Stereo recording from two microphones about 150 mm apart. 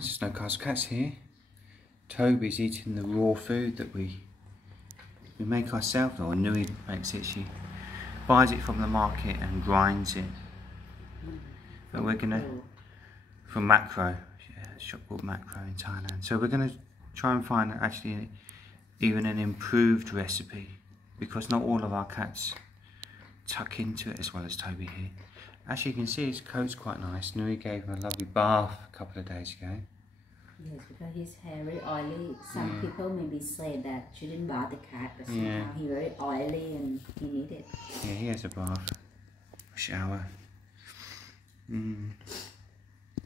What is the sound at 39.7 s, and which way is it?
Speech, 20° right (ahead or behind).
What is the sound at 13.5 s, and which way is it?
Speech, 20° right (ahead or behind).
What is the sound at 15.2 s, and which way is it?
Speech, 10° right (ahead or behind).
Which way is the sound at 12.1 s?
20° right (ahead or behind).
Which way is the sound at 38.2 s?
15° right (ahead or behind).